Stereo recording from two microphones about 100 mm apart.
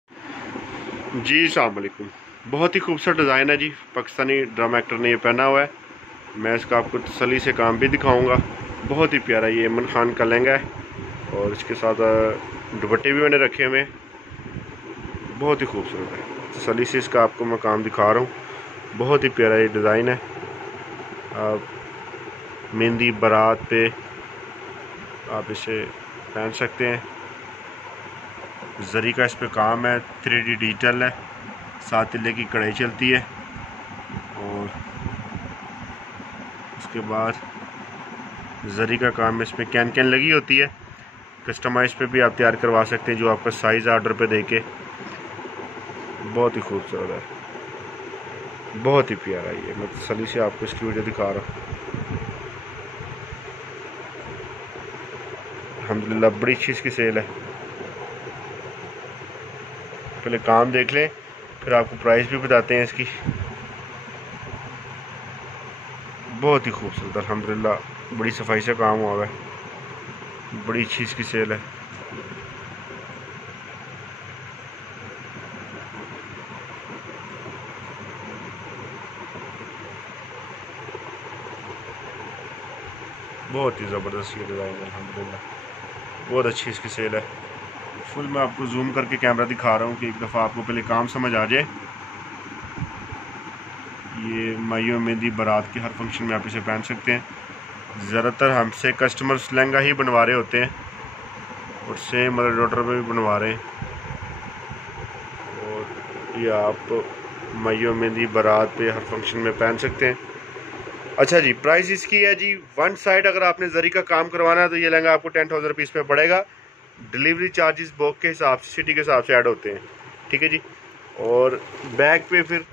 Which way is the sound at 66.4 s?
25° right (ahead or behind).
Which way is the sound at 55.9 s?
20° right (ahead or behind).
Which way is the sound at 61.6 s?
15° right (ahead or behind).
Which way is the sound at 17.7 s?
15° right (ahead or behind).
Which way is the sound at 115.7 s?
15° right (ahead or behind).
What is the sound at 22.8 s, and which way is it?
Speech, 15° right (ahead or behind).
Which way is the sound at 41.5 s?
15° right (ahead or behind).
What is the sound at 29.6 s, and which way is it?
Speech, 10° left (ahead or behind).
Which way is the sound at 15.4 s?
20° right (ahead or behind).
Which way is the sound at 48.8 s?
20° right (ahead or behind).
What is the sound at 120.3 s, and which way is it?
Speech, 25° right (ahead or behind).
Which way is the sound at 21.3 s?
5° left (ahead or behind).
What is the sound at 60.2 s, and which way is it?
Speech, 20° right (ahead or behind).